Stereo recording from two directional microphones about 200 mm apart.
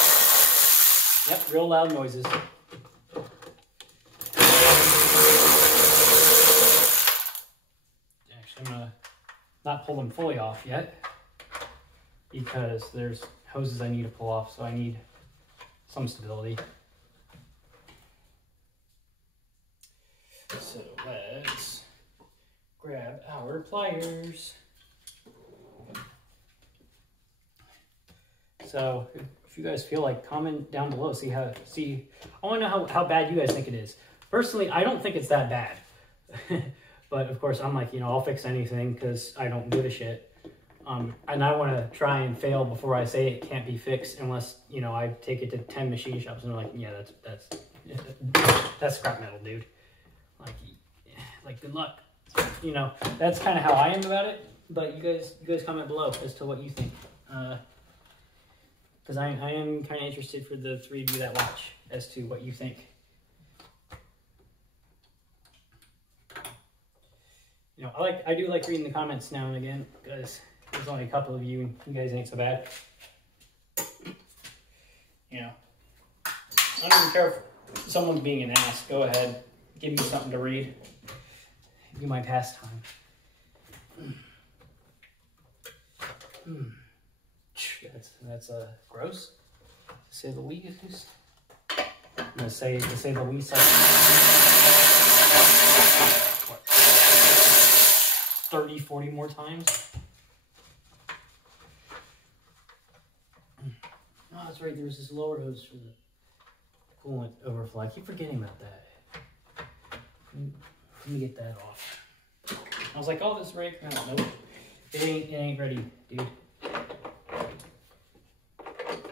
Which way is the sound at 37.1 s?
5° right (ahead or behind).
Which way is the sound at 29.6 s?
15° right (ahead or behind).